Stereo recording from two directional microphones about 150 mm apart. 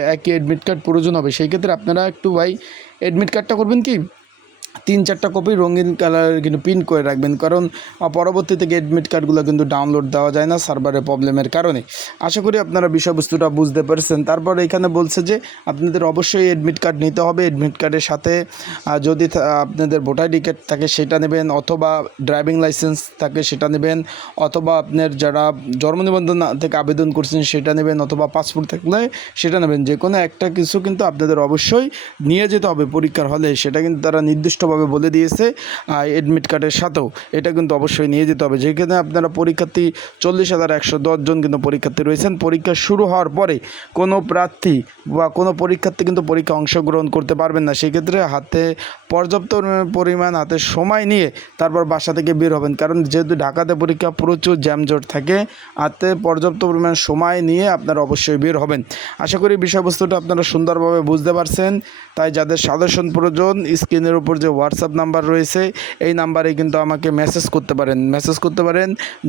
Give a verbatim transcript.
একই admit card প্রয়োজন হবে। সেই ক্ষেত্রে আপনারা একটু ভাই অ্যাডমিট কার্ডটা করবেন কি তিন চারটা কপি রঙিন কালার কিন্তু প্রিন্ট করে রাখবেন, কারণ পরবর্তীতে অ্যাডমিট কার্ডগুলো কিন্তু ডাউনলোড দেওয়া যায় না সার্ভারের প্রবলেমের কারণে। আশা করি আপনারা বিষয়বস্তুটা বুঝতে পারছেন। তারপর এখানে বলছে যে আপনাদের অবশ্যই অ্যাডমিট কার্ড নিতে হবে। অ্যাডমিট কার্ডের সাথে যদি আপনাদের ভোটার আইডি কার্ড থাকে সেটা নেবেন, অথবা ড্রাইভিং লাইসেন্স থাকে সেটা নেবেন, অথবা আপনার যারা জন্ম নিবন্ধন থেকে আবেদন করছেন সেটা নেবেন, অথবা পাসপোর্ট থাকলে সেটা নেবেন। যে কোনো একটা কিছু কিন্তু আপনাদের অবশ্যই নিয়ে যেতে হবে পরীক্ষার হলে, সেটা কিন্তু তারা নির্দিষ্ট ভাবে বলে দিয়েছে। অ্যাডমিট কার্ডের সাথেও এটা কিন্তু অবশ্যই নিয়ে যেতে হবে। যেখানে আপনারা পরীক্ষার্থী চল্লিশ হাজার একশো দশ জন কিন্তু পরীক্ষার্থী রয়েছেন। পরীক্ষা শুরু হওয়ার পরে কোনো প্রার্থী বা কোনো পরীক্ষার্থী কিন্তু পরীক্ষা অংশগ্রহণ করতে পারবেন না। সেই ক্ষেত্রে হাতে পর্যাপ্ত পরিমাণ হাতে সময় নিয়ে তারপর বাসা থেকে বের হবেন, কারণ যেহেতু ঢাকাতে পরীক্ষা প্রচুর জ্যামজট থাকে, হাতে পর্যাপ্ত পরিমাণ সময় নিয়ে আপনারা অবশ্যই বের হবেন। আশা করি বিষয়বস্তুটা আপনারা সুন্দরভাবে বুঝতে পারছেন। তাই যাদের সাজেশন প্রয়োজন স্ক্রিনের উপর যে হোয়াটসঅ্যাপ নাম্বার রয়েছে এই নাম্বারে কিন্তু আমাকে মেসেজ করতে পারেন মেসেজ করতে পারেন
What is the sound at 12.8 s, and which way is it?
Speech, 20° right (ahead or behind).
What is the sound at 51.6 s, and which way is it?
Speech, 20° right (ahead or behind).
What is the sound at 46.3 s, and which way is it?
Speech, 35° right (ahead or behind).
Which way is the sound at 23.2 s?
40° right (ahead or behind).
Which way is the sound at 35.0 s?
45° right (ahead or behind).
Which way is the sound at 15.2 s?
30° right (ahead or behind).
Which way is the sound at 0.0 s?
40° right (ahead or behind).